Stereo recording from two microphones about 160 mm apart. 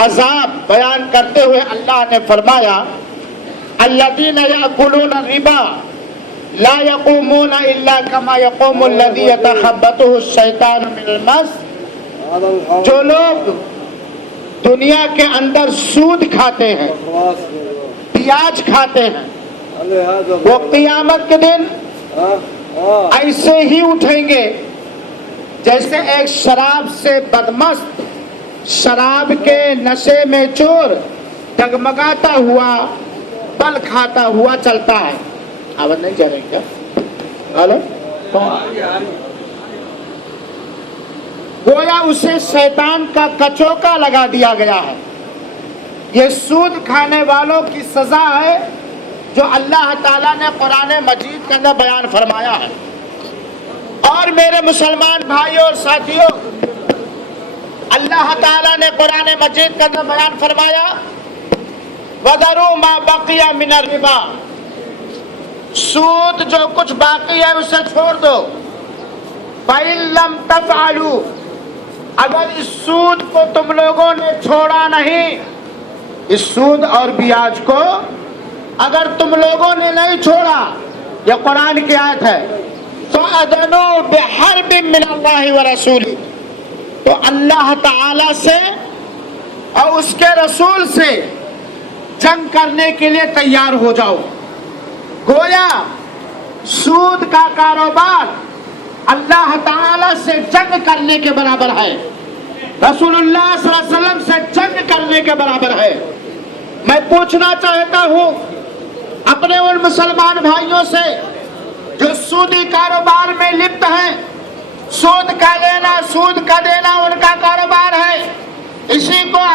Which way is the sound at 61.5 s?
55° left (ahead or behind).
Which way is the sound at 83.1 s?
30° left (ahead or behind).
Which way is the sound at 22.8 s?
50° left (ahead or behind).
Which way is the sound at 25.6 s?
60° left (ahead or behind).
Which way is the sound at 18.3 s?
55° left (ahead or behind).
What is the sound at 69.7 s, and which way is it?
A man's voice, 20° left (ahead or behind).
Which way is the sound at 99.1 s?
15° right (ahead or behind).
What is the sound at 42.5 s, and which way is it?
Speech, 50° left (ahead or behind).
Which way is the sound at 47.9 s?
55° left (ahead or behind).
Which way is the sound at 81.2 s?
10° left (ahead or behind).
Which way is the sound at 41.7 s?
10° right (ahead or behind).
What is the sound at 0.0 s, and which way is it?
A man's voice, 60° left (ahead or behind).